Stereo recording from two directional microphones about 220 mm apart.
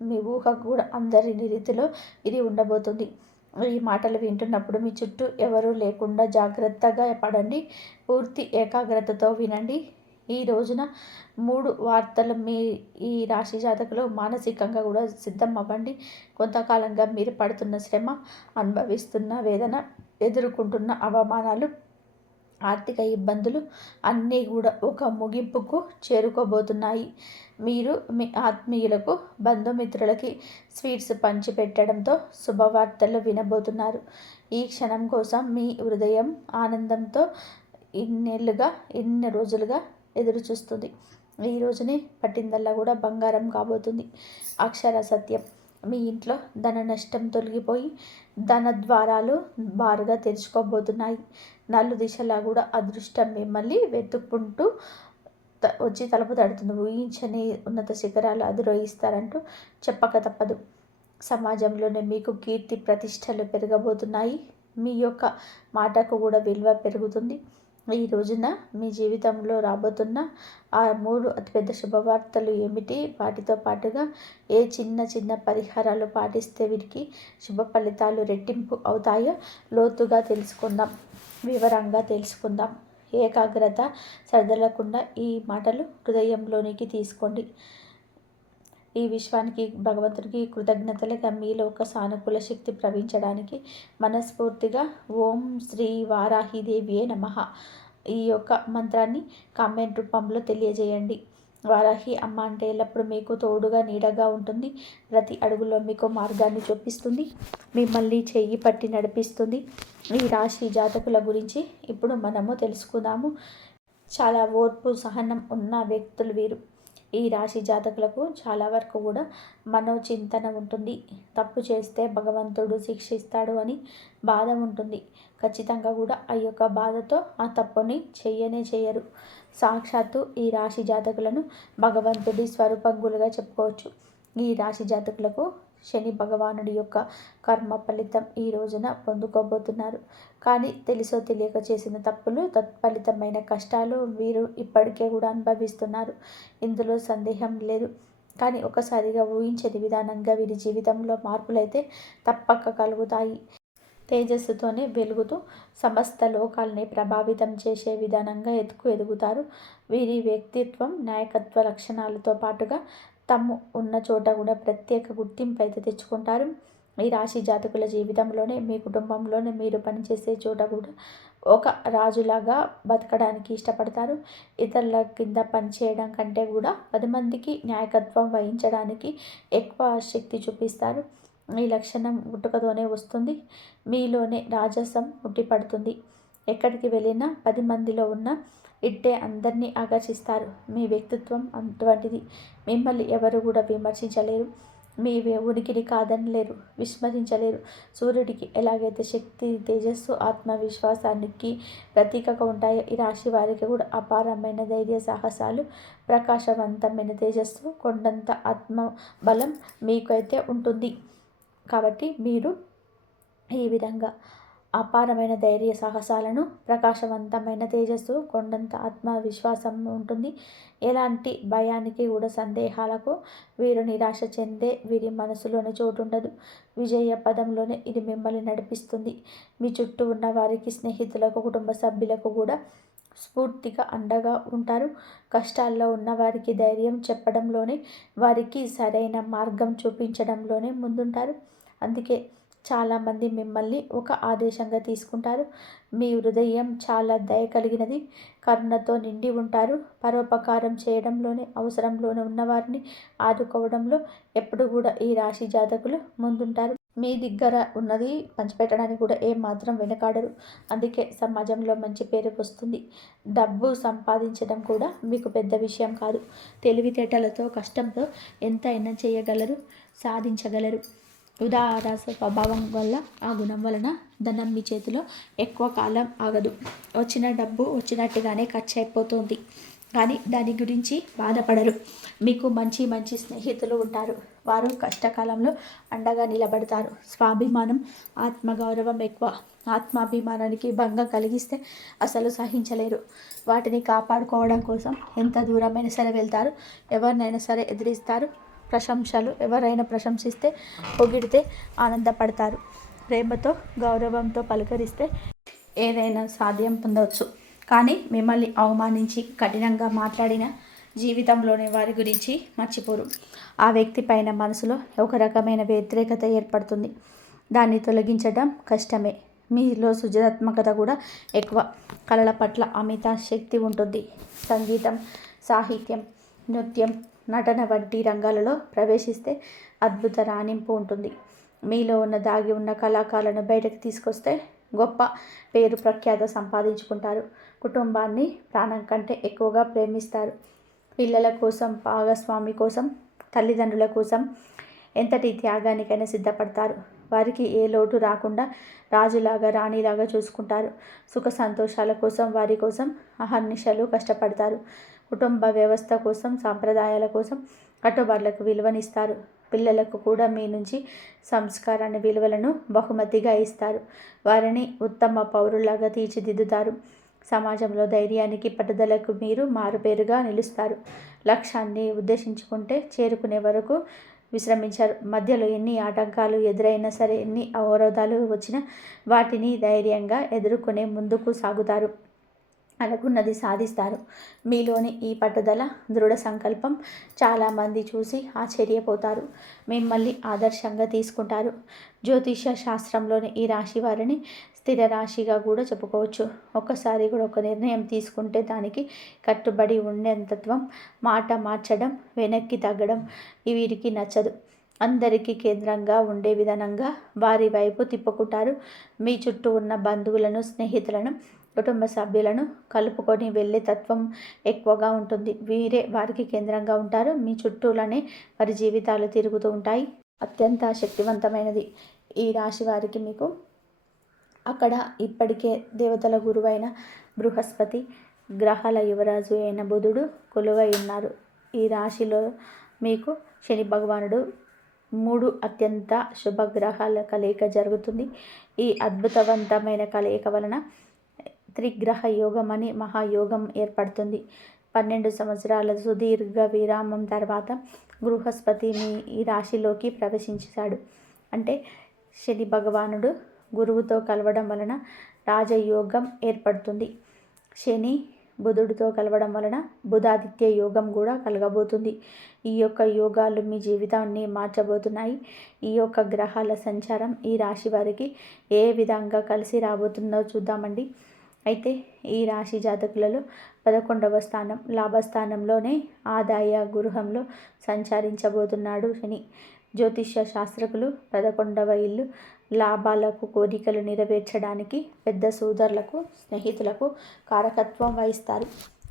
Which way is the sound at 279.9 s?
35° left (ahead or behind).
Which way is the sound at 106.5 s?
15° left (ahead or behind).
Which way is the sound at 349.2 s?
10° left (ahead or behind).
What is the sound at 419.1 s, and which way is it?
Speech, 5° left (ahead or behind).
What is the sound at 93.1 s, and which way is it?
A woman's voice, 25° left (ahead or behind).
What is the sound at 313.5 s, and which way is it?
A woman's voice, centre (ahead or behind).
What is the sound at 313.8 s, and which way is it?
A woman's voice, 10° left (ahead or behind).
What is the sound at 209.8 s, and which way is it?
A woman's voice, 25° left (ahead or behind).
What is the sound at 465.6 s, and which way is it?
A woman's voice, 10° left (ahead or behind).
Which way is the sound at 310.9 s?
40° left (ahead or behind).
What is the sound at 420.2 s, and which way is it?
Speech, 20° left (ahead or behind).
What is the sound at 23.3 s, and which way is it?
A woman's voice, 15° left (ahead or behind).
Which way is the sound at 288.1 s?
35° left (ahead or behind).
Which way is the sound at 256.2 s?
20° left (ahead or behind).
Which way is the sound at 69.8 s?
15° left (ahead or behind).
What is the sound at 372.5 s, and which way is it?
A woman's voice, 10° left (ahead or behind).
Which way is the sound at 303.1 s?
10° left (ahead or behind).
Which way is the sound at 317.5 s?
10° left (ahead or behind).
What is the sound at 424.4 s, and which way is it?
A woman's voice, 15° left (ahead or behind).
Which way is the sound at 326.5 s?
15° left (ahead or behind).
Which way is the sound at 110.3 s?
20° left (ahead or behind).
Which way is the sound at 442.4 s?
5° left (ahead or behind).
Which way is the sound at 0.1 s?
15° left (ahead or behind).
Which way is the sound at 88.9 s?
25° left (ahead or behind).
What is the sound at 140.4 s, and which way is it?
A woman's voice, 15° left (ahead or behind).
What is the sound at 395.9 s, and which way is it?
A woman's voice, centre (ahead or behind).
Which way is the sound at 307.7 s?
15° left (ahead or behind).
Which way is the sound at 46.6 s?
20° left (ahead or behind).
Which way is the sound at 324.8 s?
15° left (ahead or behind).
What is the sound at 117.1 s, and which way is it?
A woman's voice, 25° left (ahead or behind).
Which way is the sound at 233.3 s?
20° left (ahead or behind).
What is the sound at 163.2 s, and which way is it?
A woman's voice, 20° left (ahead or behind).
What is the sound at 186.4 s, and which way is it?
A woman's voice, 20° left (ahead or behind).